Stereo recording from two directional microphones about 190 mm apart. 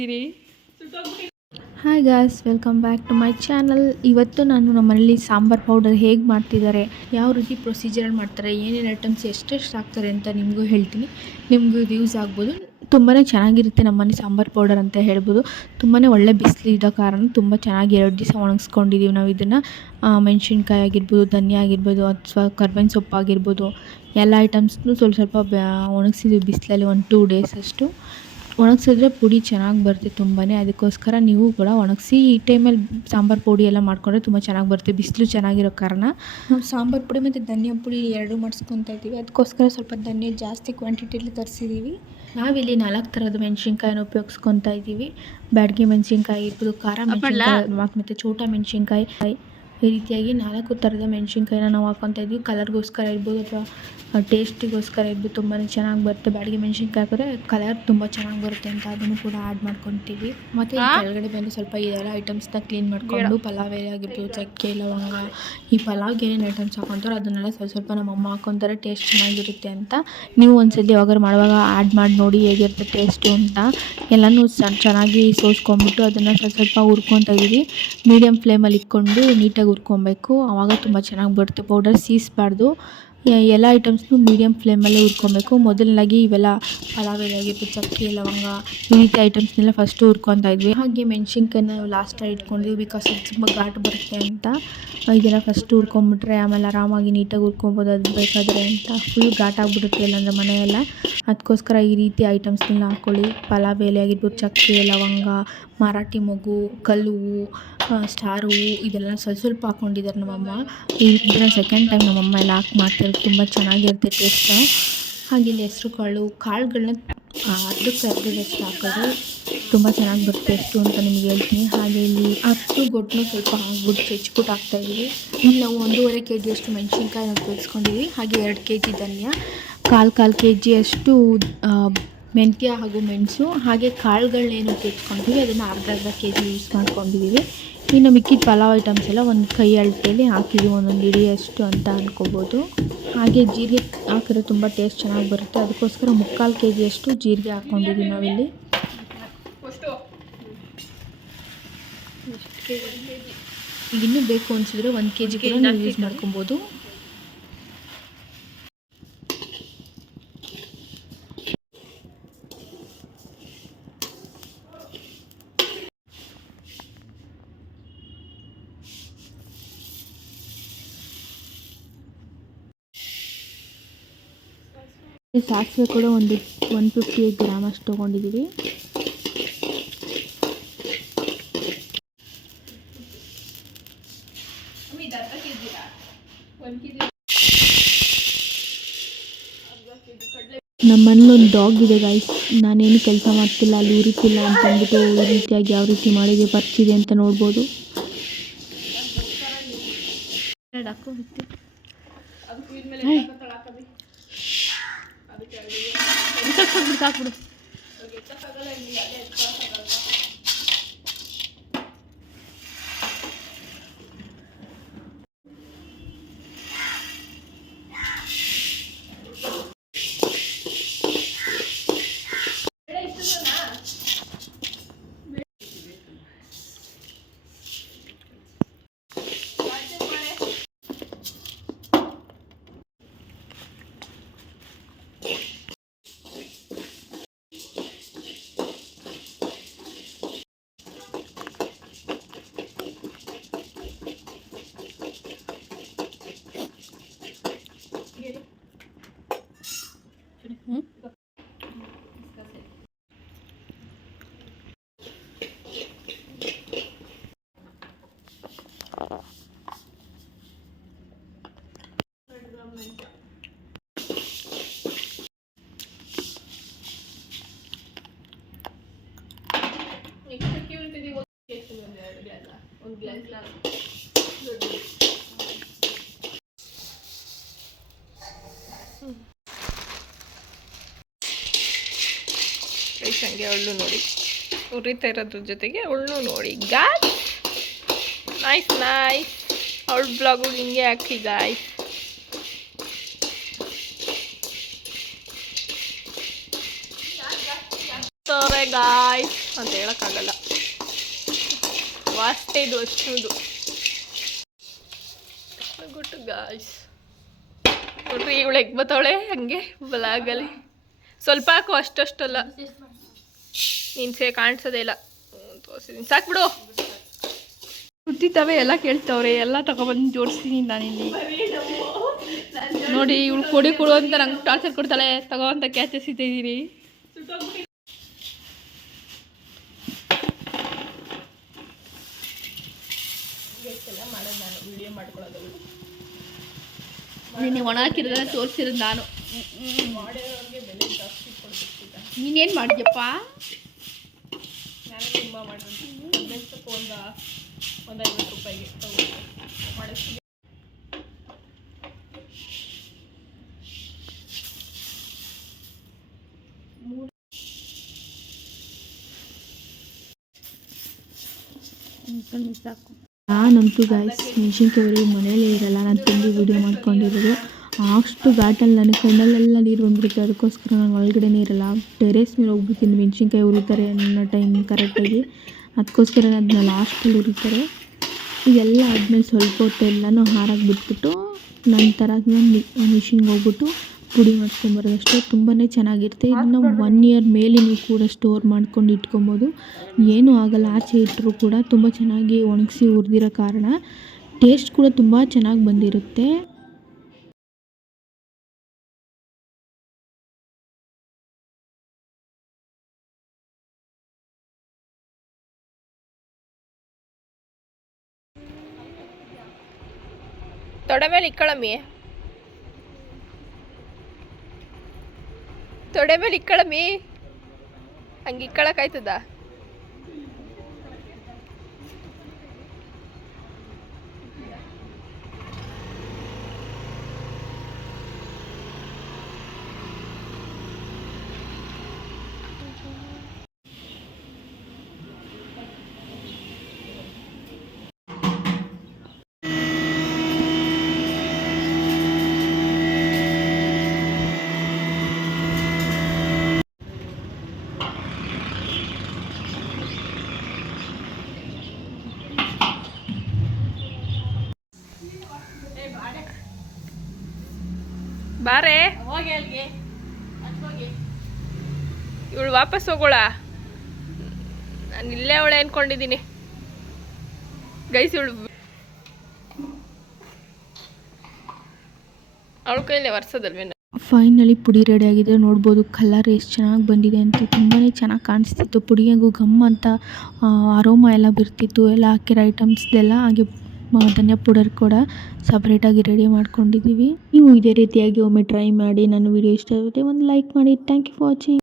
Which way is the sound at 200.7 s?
10° left (ahead or behind).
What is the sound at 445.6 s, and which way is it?
Vehicle, centre (ahead or behind).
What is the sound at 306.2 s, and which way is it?
A woman's voice, 5° right (ahead or behind).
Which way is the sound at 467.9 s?
10° left (ahead or behind).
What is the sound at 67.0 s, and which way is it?
A woman's voice, 45° right (ahead or behind).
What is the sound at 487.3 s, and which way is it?
A woman's voice, 30° right (ahead or behind).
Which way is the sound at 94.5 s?
45° right (ahead or behind).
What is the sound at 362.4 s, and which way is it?
Speech, 10° right (ahead or behind).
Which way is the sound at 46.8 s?
40° right (ahead or behind).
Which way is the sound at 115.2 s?
40° right (ahead or behind).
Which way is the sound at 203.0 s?
15° left (ahead or behind).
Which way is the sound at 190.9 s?
25° right (ahead or behind).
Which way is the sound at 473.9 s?
45° right (ahead or behind).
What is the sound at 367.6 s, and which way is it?
Speech, 25° right (ahead or behind).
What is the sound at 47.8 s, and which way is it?
Speech, 35° right (ahead or behind).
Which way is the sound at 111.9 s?
50° right (ahead or behind).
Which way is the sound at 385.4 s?
30° right (ahead or behind).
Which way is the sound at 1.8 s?
45° right (ahead or behind).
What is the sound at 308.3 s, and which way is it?
A woman's voice, 5° right (ahead or behind).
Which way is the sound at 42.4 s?
40° right (ahead or behind).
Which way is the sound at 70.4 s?
45° right (ahead or behind).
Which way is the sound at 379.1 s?
30° right (ahead or behind).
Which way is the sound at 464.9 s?
10° left (ahead or behind).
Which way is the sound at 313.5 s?
Centre (ahead or behind).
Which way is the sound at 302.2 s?
10° right (ahead or behind).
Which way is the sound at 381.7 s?
35° right (ahead or behind).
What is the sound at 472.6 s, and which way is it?
A woman's voice, centre (ahead or behind).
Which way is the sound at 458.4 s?
10° left (ahead or behind).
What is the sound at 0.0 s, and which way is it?
A woman's voice, centre (ahead or behind).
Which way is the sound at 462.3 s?
5° left (ahead or behind).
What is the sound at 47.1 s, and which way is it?
Speech, 5° left (ahead or behind).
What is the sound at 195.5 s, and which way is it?
Speech, 25° right (ahead or behind).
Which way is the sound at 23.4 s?
45° right (ahead or behind).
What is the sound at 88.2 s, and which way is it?
Speech, 10° left (ahead or behind).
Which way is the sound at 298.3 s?
10° right (ahead or behind).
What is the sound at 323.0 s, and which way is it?
A woman's voice, centre (ahead or behind).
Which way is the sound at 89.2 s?
50° right (ahead or behind).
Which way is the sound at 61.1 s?
45° right (ahead or behind).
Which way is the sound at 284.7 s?
5° right (ahead or behind).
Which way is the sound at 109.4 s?
45° right (ahead or behind).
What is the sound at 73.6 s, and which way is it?
Speech, 50° right (ahead or behind).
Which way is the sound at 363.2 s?
40° right (ahead or behind).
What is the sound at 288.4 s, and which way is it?
Speech, 10° right (ahead or behind).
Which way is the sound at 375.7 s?
30° right (ahead or behind).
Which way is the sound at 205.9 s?
10° left (ahead or behind).